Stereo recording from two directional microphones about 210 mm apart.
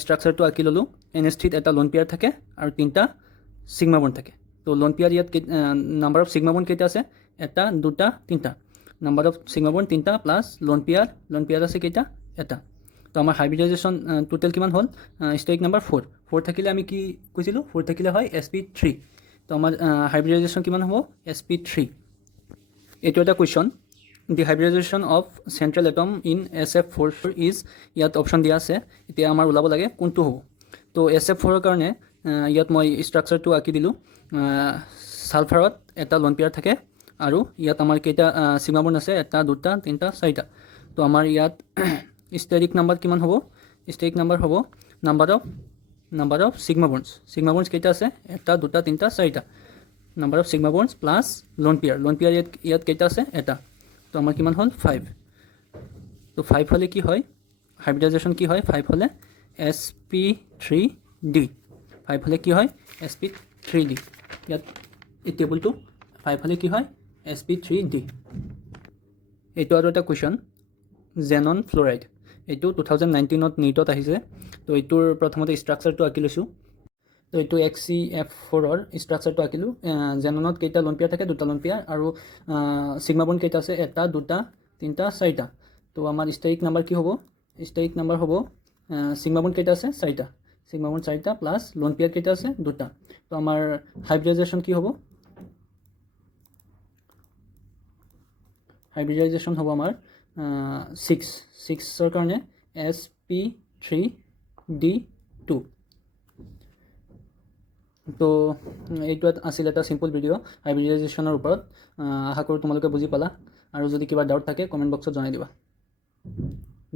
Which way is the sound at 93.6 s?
20° left (ahead or behind).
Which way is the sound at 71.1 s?
40° left (ahead or behind).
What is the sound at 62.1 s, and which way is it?
Speech, 50° left (ahead or behind).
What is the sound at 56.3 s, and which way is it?
Speech, 50° left (ahead or behind).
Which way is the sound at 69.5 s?
40° left (ahead or behind).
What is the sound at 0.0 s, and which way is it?
Speech, 45° left (ahead or behind).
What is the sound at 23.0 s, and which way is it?
A man's voice, 40° left (ahead or behind).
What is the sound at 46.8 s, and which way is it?
Speech, 45° left (ahead or behind).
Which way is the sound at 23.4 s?
40° left (ahead or behind).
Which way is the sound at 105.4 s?
20° left (ahead or behind).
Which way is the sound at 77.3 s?
20° left (ahead or behind).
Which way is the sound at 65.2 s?
25° left (ahead or behind).